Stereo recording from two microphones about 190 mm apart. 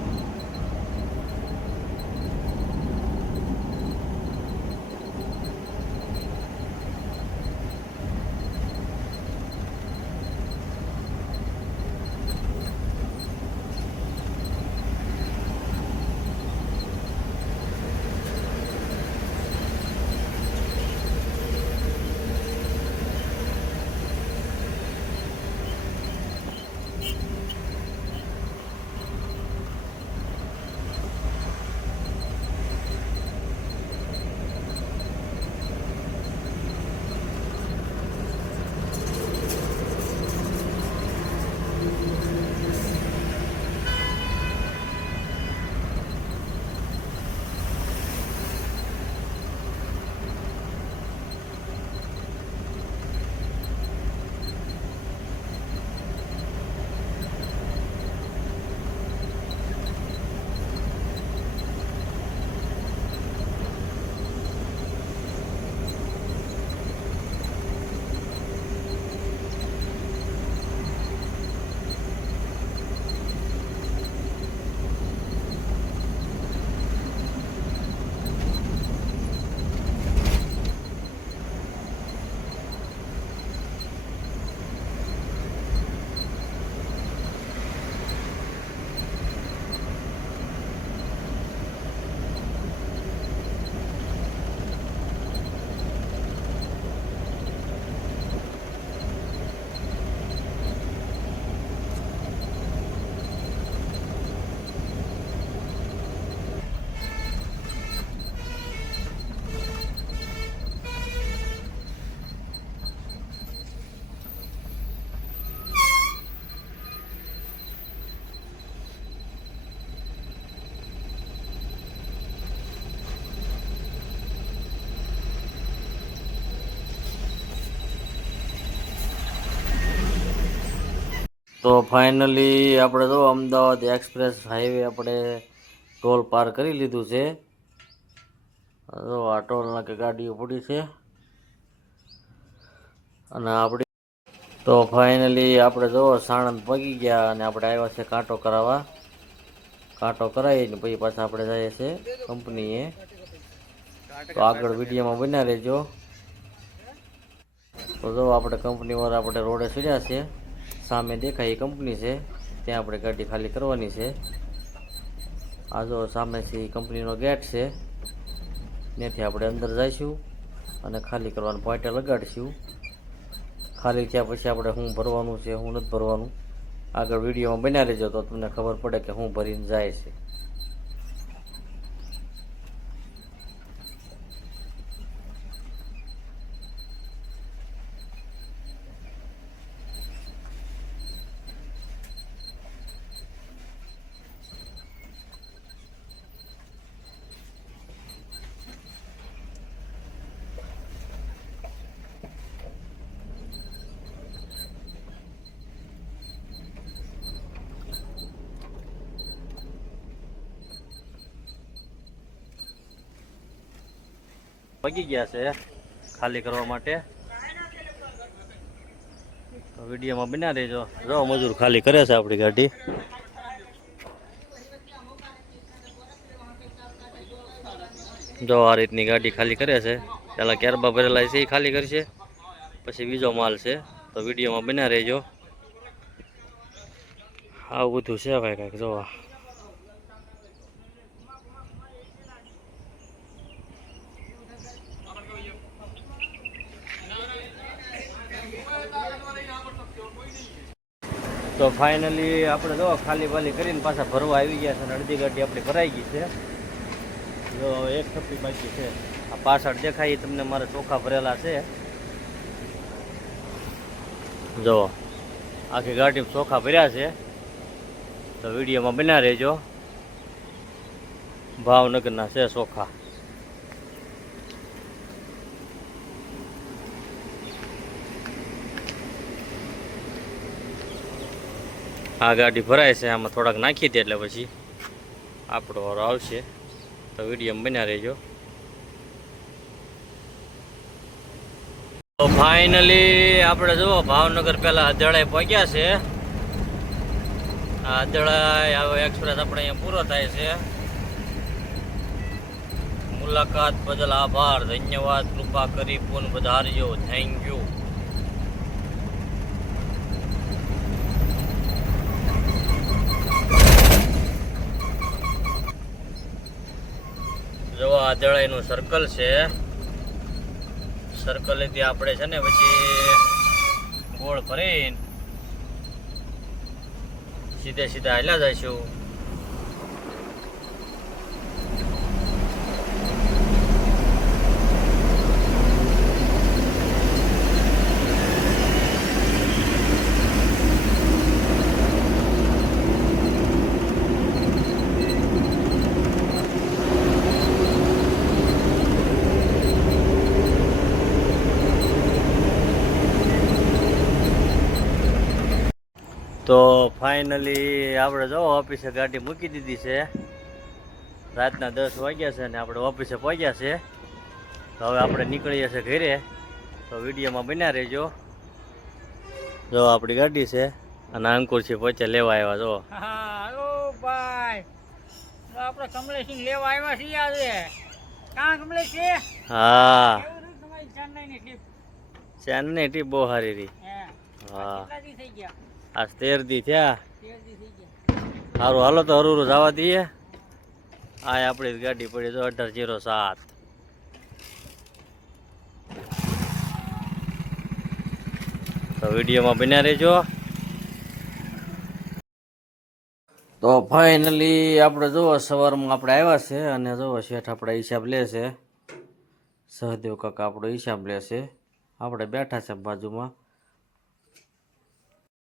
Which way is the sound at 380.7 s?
15° right (ahead or behind).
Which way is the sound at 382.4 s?
Centre (ahead or behind).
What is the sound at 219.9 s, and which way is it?
Speech, centre (ahead or behind).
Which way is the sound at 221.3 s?
50° left (ahead or behind).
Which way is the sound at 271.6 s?
5° left (ahead or behind).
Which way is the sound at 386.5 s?
25° right (ahead or behind).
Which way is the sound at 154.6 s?
5° right (ahead or behind).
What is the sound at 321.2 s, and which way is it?
Speech, centre (ahead or behind).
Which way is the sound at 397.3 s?
50° right (ahead or behind).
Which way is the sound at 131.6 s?
10° right (ahead or behind).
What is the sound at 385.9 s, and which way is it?
Speech, 10° right (ahead or behind).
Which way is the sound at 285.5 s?
Centre (ahead or behind).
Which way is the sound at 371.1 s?
5° right (ahead or behind).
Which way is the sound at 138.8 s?
10° right (ahead or behind).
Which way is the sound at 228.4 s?
5° left (ahead or behind).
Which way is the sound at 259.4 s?
20° right (ahead or behind).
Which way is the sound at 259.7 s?
10° right (ahead or behind).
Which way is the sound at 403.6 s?
20° right (ahead or behind).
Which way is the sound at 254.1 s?
Centre (ahead or behind).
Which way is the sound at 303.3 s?
Centre (ahead or behind).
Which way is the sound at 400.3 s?
40° right (ahead or behind).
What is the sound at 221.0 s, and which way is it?
Speech, 15° left (ahead or behind).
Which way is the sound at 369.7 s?
20° left (ahead or behind).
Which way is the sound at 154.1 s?
10° left (ahead or behind).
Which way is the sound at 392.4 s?
Centre (ahead or behind).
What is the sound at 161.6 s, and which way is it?
A man's voice, 10° right (ahead or behind).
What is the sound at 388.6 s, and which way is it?
Speech, 15° right (ahead or behind).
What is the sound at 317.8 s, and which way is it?
Speech, centre (ahead or behind).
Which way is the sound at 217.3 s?
60° right (ahead or behind).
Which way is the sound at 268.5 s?
5° right (ahead or behind).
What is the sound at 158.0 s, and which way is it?
Speech, 10° right (ahead or behind).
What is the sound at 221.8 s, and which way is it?
Speech, 35° left (ahead or behind).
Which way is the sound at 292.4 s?
Centre (ahead or behind).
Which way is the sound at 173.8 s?
10° right (ahead or behind).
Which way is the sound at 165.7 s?
10° right (ahead or behind).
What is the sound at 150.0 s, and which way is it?
Speech, 10° right (ahead or behind).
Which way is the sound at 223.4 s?
5° left (ahead or behind).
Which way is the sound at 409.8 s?
10° right (ahead or behind).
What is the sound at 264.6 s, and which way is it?
Speech, centre (ahead or behind).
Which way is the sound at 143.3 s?
5° right (ahead or behind).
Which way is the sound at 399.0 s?
Centre (ahead or behind).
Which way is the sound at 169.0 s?
10° right (ahead or behind).